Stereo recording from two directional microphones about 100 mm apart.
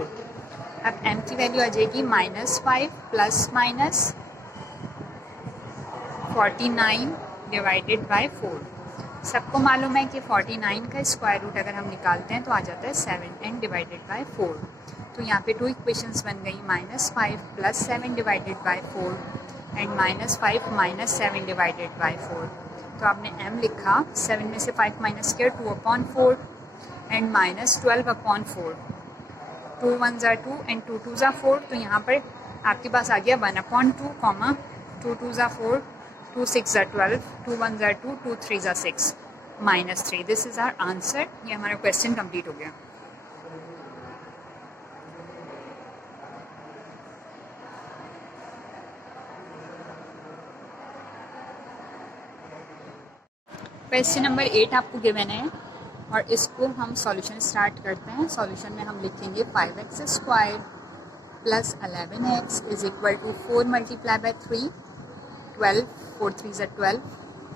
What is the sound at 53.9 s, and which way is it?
A woman's voice, 10° left (ahead or behind).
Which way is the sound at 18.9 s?
30° left (ahead or behind).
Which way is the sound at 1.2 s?
5° right (ahead or behind).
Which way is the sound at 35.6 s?
25° left (ahead or behind).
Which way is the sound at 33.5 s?
30° left (ahead or behind).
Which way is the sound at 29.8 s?
30° left (ahead or behind).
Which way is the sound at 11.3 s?
15° left (ahead or behind).